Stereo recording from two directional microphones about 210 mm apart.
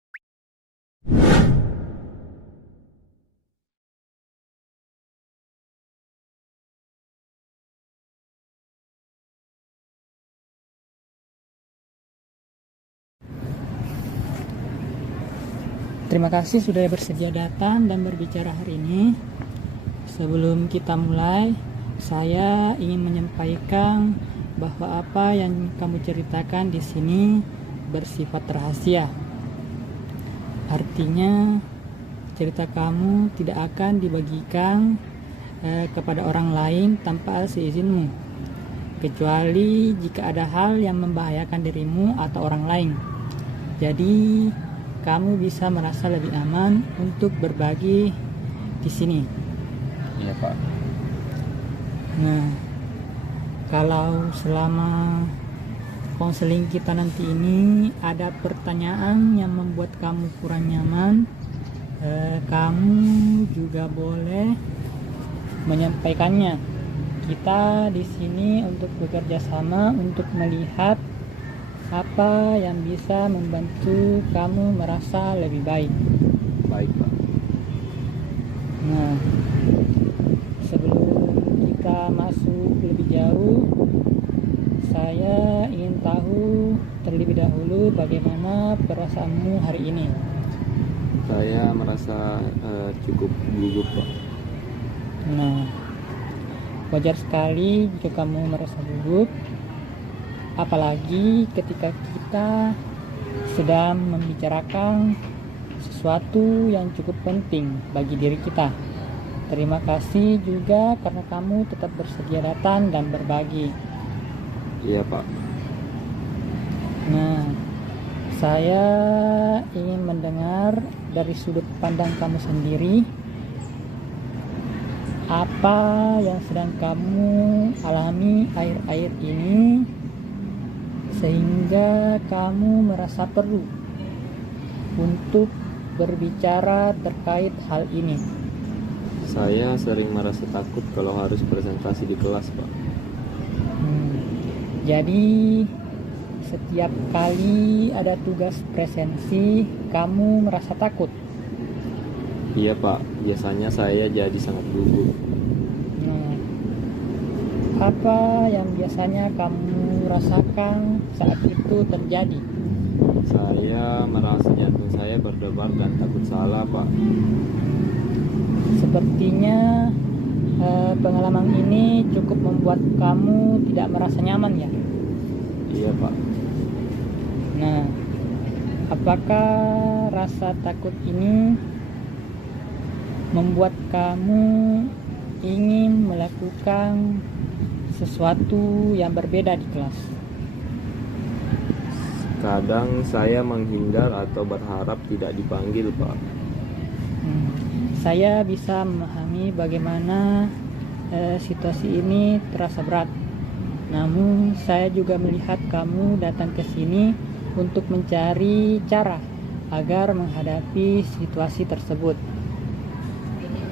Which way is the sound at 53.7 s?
35° right (ahead or behind).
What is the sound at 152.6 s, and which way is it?
Speech, 20° left (ahead or behind).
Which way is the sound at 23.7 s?
30° right (ahead or behind).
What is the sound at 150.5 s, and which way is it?
Speech, 25° right (ahead or behind).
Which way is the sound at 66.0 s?
25° right (ahead or behind).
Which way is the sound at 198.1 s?
25° right (ahead or behind).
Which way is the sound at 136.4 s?
20° right (ahead or behind).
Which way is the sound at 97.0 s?
25° right (ahead or behind).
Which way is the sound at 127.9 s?
20° right (ahead or behind).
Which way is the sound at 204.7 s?
25° right (ahead or behind).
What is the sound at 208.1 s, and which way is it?
Speech, 25° right (ahead or behind).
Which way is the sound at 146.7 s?
20° right (ahead or behind).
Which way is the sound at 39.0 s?
30° right (ahead or behind).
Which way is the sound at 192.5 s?
15° left (ahead or behind).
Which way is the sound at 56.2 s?
30° right (ahead or behind).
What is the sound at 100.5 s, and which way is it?
Speech, 25° right (ahead or behind).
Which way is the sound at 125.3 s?
25° right (ahead or behind).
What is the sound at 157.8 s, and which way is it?
Speech, 20° right (ahead or behind).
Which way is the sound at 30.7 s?
30° right (ahead or behind).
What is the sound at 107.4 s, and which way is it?
Speech, 25° right (ahead or behind).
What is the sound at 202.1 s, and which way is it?
Speech, 25° right (ahead or behind).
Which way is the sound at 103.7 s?
25° right (ahead or behind).